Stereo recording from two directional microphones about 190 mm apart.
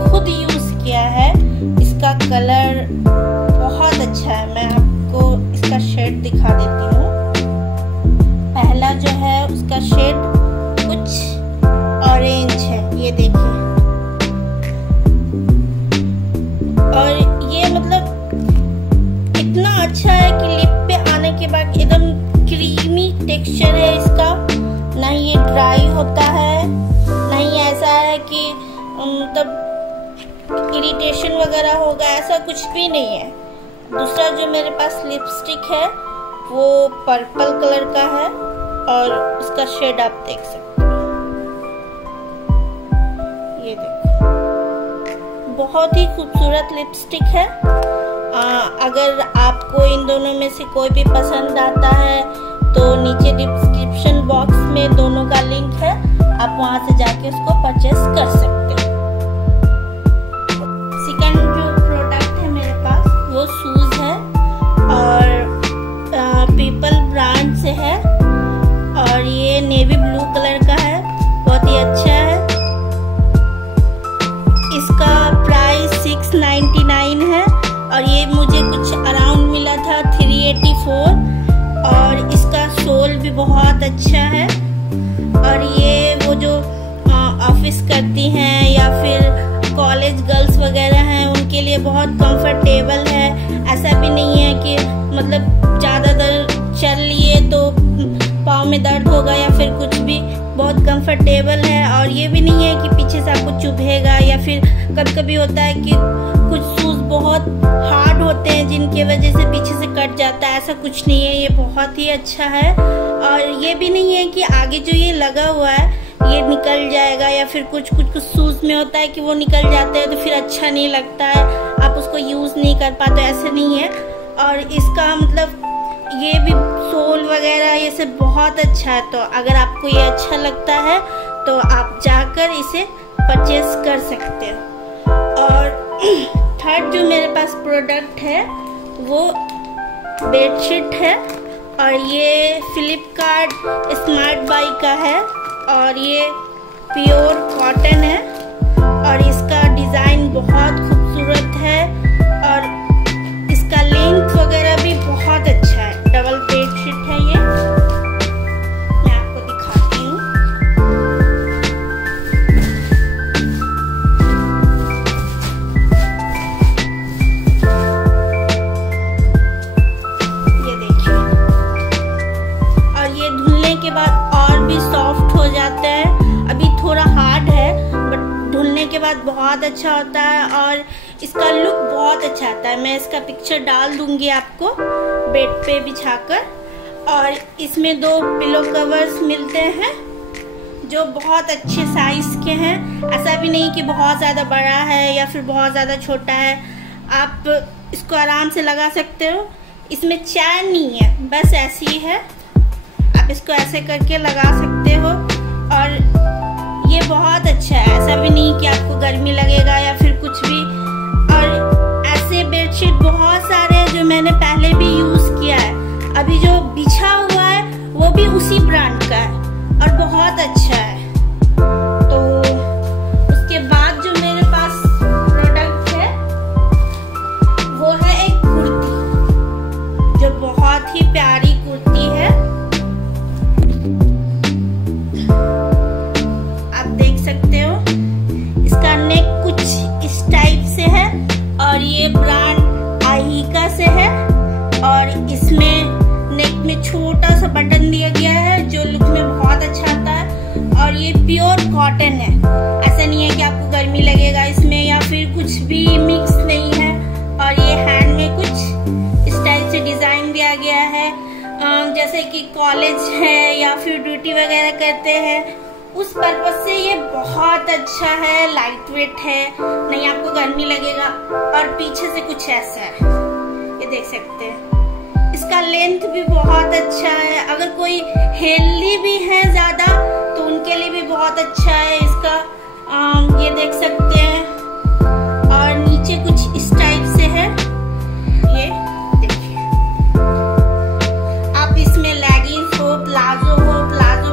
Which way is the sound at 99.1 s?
30° right (ahead or behind).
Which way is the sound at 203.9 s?
35° right (ahead or behind).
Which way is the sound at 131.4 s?
45° right (ahead or behind).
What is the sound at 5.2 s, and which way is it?
Music, centre (ahead or behind).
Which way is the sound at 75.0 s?
40° right (ahead or behind).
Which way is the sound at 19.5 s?
35° right (ahead or behind).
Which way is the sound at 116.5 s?
35° right (ahead or behind).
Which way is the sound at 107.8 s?
35° right (ahead or behind).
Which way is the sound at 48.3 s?
30° right (ahead or behind).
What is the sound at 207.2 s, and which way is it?
Music, 40° right (ahead or behind).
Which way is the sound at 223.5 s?
55° right (ahead or behind).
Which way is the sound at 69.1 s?
35° right (ahead or behind).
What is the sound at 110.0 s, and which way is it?
A woman's voice, 35° right (ahead or behind).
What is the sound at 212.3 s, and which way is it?
Music, 45° right (ahead or behind).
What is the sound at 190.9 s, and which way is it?
Speech, 40° right (ahead or behind).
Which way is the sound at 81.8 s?
40° right (ahead or behind).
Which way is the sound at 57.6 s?
25° right (ahead or behind).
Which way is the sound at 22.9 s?
40° right (ahead or behind).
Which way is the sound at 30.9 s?
30° right (ahead or behind).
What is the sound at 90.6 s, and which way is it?
Music, 35° right (ahead or behind).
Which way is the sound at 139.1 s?
50° right (ahead or behind).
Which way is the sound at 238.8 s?
45° right (ahead or behind).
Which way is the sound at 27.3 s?
25° right (ahead or behind).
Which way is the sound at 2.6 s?
Centre (ahead or behind).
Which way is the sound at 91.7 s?
40° right (ahead or behind).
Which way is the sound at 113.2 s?
40° right (ahead or behind).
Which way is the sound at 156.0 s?
Centre (ahead or behind).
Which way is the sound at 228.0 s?
55° right (ahead or behind).